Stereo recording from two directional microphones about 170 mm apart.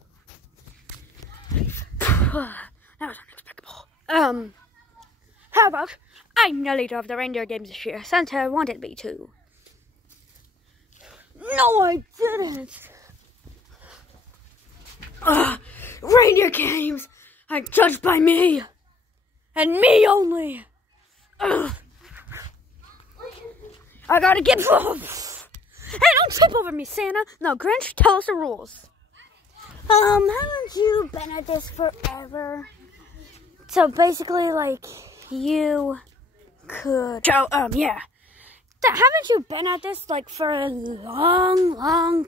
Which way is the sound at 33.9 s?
20° right (ahead or behind).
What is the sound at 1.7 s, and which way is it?
Sneeze, 10° left (ahead or behind).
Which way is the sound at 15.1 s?
10° left (ahead or behind).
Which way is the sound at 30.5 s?
25° left (ahead or behind).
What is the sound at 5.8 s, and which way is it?
Speech, 5° right (ahead or behind).